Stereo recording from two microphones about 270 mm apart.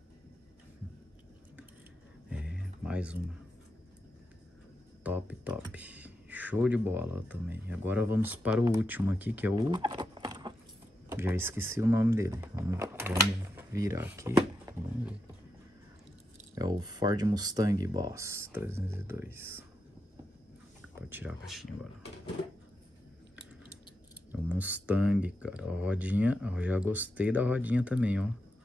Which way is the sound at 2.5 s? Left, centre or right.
Centre.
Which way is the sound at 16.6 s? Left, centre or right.
Centre.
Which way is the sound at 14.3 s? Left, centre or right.
Centre.